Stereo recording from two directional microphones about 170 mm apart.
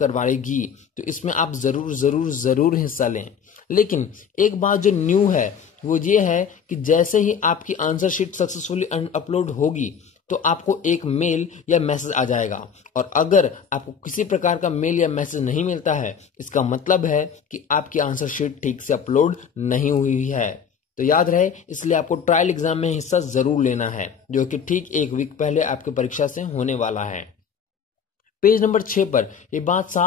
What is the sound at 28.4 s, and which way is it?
Speech, 55° left (ahead or behind).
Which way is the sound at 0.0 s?
45° left (ahead or behind).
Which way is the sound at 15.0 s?
50° left (ahead or behind).